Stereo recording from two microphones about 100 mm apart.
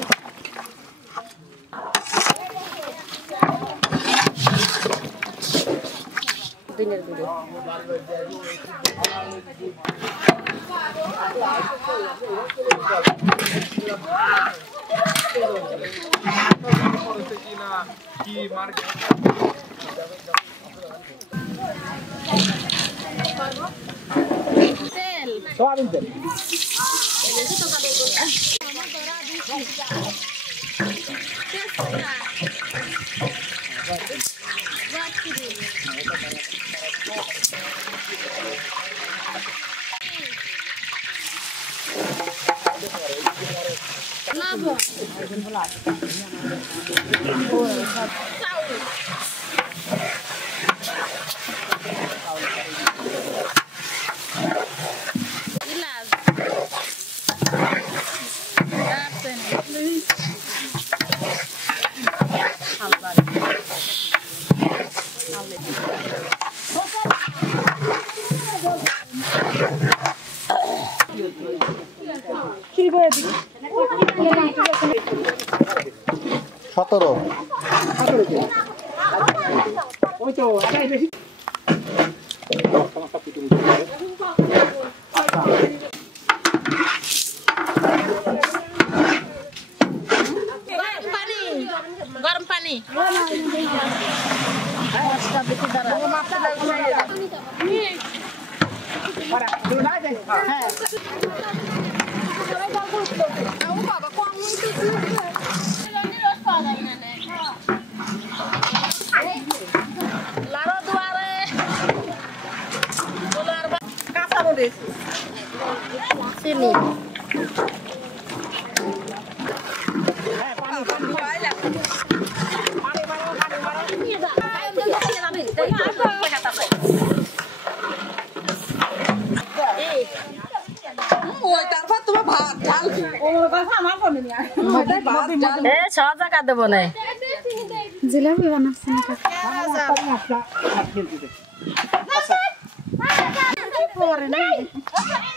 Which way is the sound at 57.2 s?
10° left (ahead or behind).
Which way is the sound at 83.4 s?
60° right (ahead or behind).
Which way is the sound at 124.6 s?
15° right (ahead or behind).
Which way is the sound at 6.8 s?
45° right (ahead or behind).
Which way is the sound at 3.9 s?
10° left (ahead or behind).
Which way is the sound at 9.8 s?
Centre (ahead or behind).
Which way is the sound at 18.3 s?
10° left (ahead or behind).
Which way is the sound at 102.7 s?
5° right (ahead or behind).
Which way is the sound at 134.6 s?
50° left (ahead or behind).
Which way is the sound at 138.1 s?
50° right (ahead or behind).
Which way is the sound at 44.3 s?
5° right (ahead or behind).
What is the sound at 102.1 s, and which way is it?
Rowboat, 10° left (ahead or behind).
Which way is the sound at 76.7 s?
45° left (ahead or behind).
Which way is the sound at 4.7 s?
10° left (ahead or behind).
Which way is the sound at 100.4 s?
30° left (ahead or behind).